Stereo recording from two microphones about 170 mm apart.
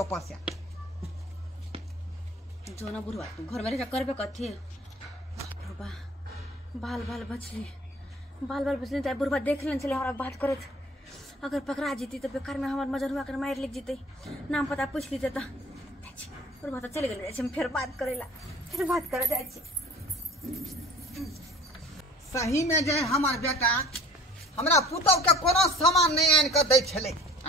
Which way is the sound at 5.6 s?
Centre (ahead or behind).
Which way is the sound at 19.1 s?
20° right (ahead or behind).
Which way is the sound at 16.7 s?
15° left (ahead or behind).